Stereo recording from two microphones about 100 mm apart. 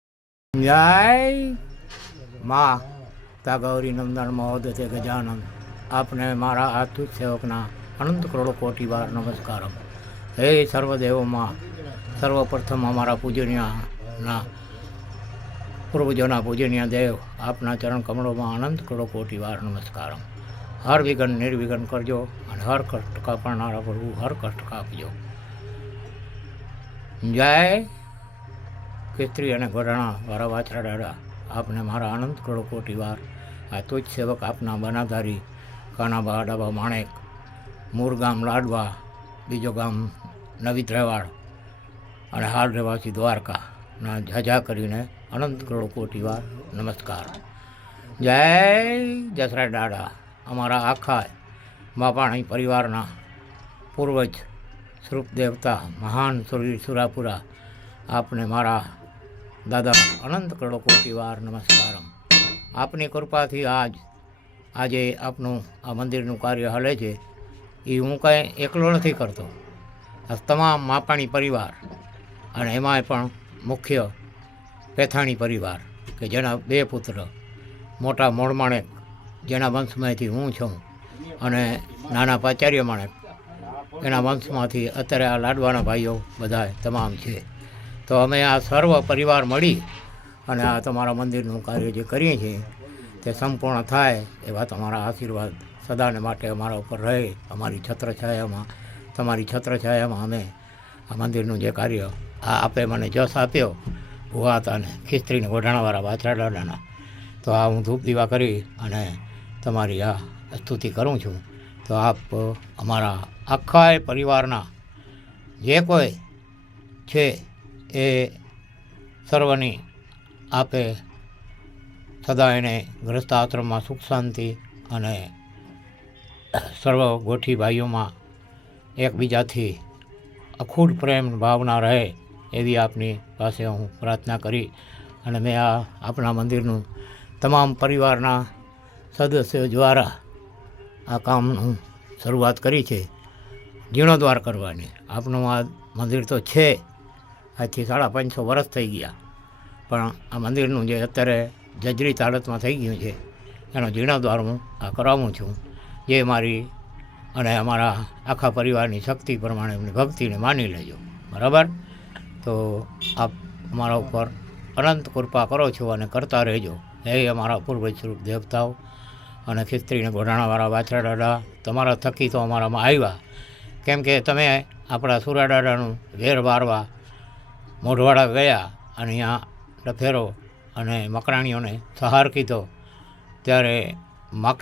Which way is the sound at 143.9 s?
20° left (ahead or behind).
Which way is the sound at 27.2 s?
10° left (ahead or behind).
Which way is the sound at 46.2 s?
10° left (ahead or behind).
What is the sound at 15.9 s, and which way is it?
Speech, 15° left (ahead or behind).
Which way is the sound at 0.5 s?
30° left (ahead or behind).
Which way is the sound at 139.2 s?
30° left (ahead or behind).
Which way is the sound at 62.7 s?
20° left (ahead or behind).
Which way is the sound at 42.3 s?
15° left (ahead or behind).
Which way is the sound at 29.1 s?
20° left (ahead or behind).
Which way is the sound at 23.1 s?
10° left (ahead or behind).